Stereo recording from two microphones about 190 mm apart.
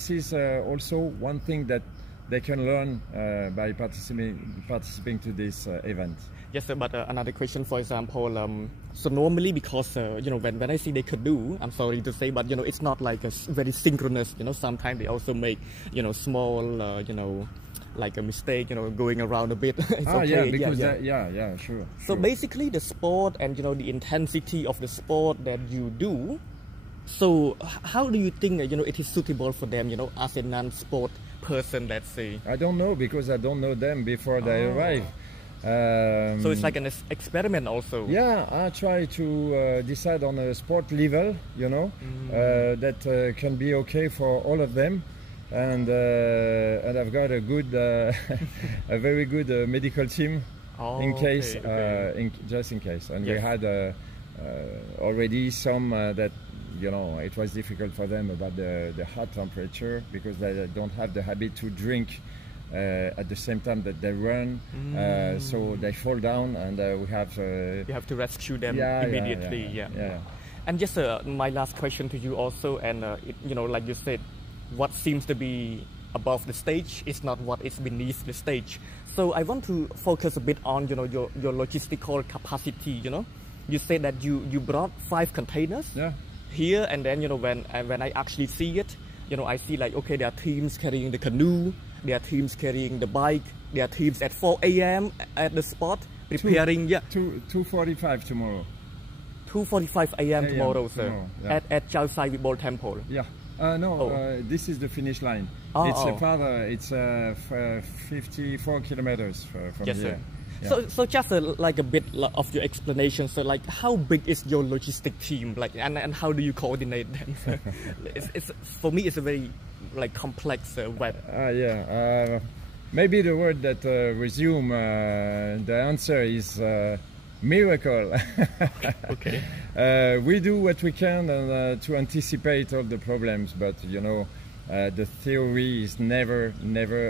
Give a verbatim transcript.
This is uh, also one thing that they can learn uh, by participating participating to this uh, event. Yes, sir, but uh, another question, for example, um, so normally because, uh, you know, when, when I see they could do, I'm sorry to say, but, you know, it's not like a very synchronous, you know, sometimes they also make, you know, small, uh, you know, like a mistake, you know, going around a bit. It's ah, okay. yeah, because yeah, yeah. That, yeah, yeah, sure. So sure. basically the sport and, you know, the intensity of the sport that you do, so how do you think, you know, it is suitable for them, you know, as a non-sport person, let's say? I don't know, because I don't know them before oh. they arrive. Um, so it's like an experiment also. Yeah, I try to uh, decide on a sport level, you know, mm. uh, that uh, can be okay for all of them, and uh, and I've got a good, uh, a very good uh, medical team oh, in case, okay, okay. Uh, in, just in case. And yes. we had uh, uh, already some uh, that, you know, it was difficult for them about the the hot temperature, because they don't have the habit to drink Uh, at the same time that they run, mm. uh, so they fall down, and uh, we have uh, you have to rescue them yeah, immediately. Yeah, yeah, yeah. yeah. And just uh, my last question to you also, and uh, it, you know, like you said, what seems to be above the stage is not what is beneath the stage. So I want to focus a bit on, you know, your your logistical capacity. You know, you said that you you brought five containers yeah. here, and then, you know, when uh, when I actually see it, you know, I see like, okay, there are teams carrying the canoe. There are teams carrying the bike. There are teams at four A M at the spot preparing. Two, yeah. Two two forty-five tomorrow. Two forty-five A M tomorrow, sir. Tomorrow, yeah. At at Chao Sai Vibol Temple. Yeah. Uh, no. Oh. Uh, this is the finish line. Oh, it's oh. a farther. It's uh, fifty-four kilometers from yes, here. Sir. Yeah. So so just a, like a bit of your explanation. So like, how big is your logistic team? Like, and and how do you coordinate them? So it's, it's for me, it's a very like complex uh, web. Uh, yeah, uh, maybe the word that uh, resume uh, the answer is uh, miracle. Okay. Uh, we do what we can and, uh, to anticipate all the problems, but, you know, uh, the theory is never, never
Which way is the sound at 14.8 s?
10° right (ahead or behind).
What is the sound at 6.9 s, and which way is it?
Speech, 10° right (ahead or behind).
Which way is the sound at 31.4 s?
5° right (ahead or behind).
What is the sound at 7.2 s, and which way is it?
Speech, 20° right (ahead or behind).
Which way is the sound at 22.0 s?
15° right (ahead or behind).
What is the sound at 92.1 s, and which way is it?
Speech, 15° right (ahead or behind).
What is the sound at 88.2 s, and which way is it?
Speech, 20° right (ahead or behind).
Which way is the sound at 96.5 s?
5° right (ahead or behind).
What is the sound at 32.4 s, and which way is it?
Speech, 60° right (ahead or behind).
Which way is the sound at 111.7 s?
25° right (ahead or behind).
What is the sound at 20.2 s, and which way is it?
Speech, 55° right (ahead or behind).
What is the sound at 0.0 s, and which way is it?
Speech, 60° right (ahead or behind).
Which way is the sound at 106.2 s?
60° right (ahead or behind).